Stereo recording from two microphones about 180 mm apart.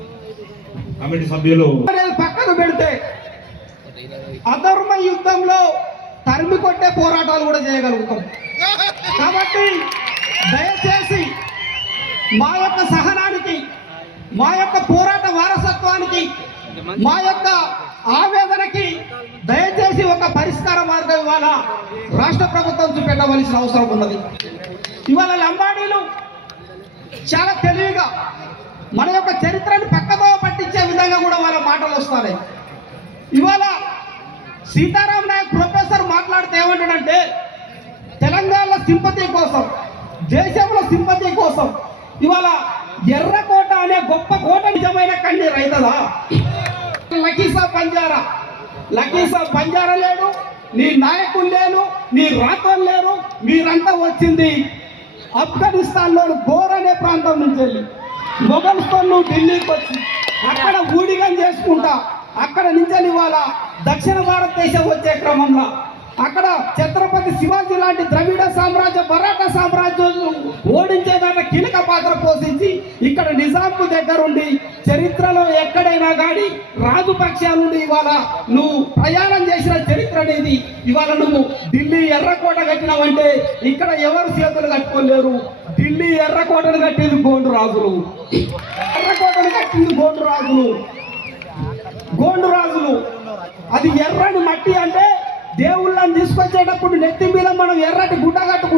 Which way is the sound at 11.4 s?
55° left (ahead or behind).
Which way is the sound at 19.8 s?
75° left (ahead or behind).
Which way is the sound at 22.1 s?
75° left (ahead or behind).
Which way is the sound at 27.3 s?
75° left (ahead or behind).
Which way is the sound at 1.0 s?
65° left (ahead or behind).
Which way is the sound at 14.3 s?
75° left (ahead or behind).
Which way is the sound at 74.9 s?
50° left (ahead or behind).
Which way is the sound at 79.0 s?
60° left (ahead or behind).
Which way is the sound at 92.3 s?
55° left (ahead or behind).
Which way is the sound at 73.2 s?
55° left (ahead or behind).